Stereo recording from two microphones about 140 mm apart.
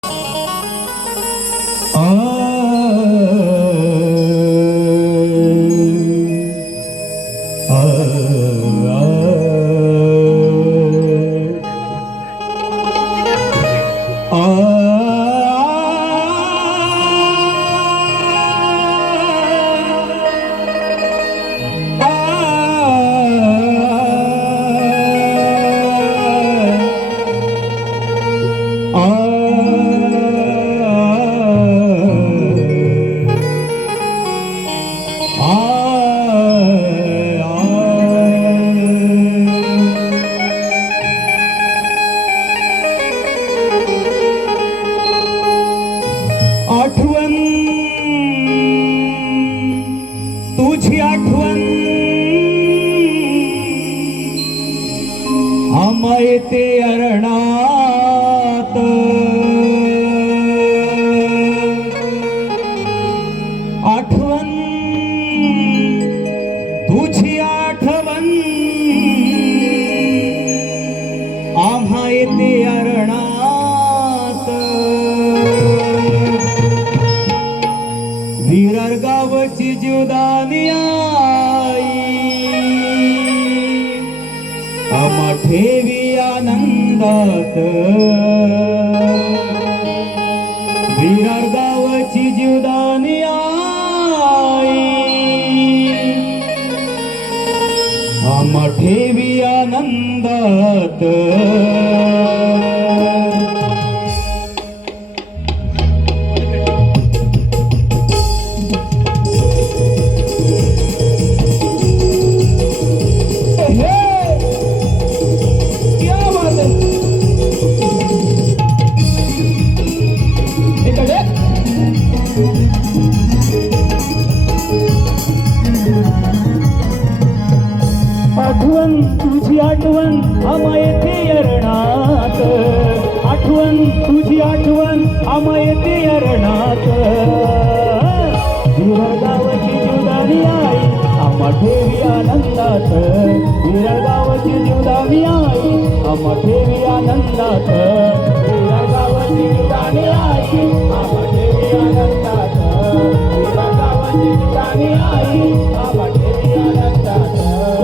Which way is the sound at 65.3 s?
60° right (ahead or behind).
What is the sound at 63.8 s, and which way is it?
Music, 55° right (ahead or behind).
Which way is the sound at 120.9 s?
65° right (ahead or behind).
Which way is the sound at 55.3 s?
55° right (ahead or behind).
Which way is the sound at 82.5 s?
55° right (ahead or behind).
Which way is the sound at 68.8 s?
70° right (ahead or behind).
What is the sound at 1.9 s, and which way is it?
Music, 50° right (ahead or behind).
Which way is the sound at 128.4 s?
15° right (ahead or behind).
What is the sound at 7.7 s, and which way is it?
Music, 55° right (ahead or behind).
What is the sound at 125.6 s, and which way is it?
Music, 25° right (ahead or behind).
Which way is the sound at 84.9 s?
55° right (ahead or behind).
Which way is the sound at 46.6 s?
55° right (ahead or behind).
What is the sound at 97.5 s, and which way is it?
Music, 65° right (ahead or behind).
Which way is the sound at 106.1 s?
60° right (ahead or behind).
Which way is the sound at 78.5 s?
60° right (ahead or behind).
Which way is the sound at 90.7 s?
60° right (ahead or behind).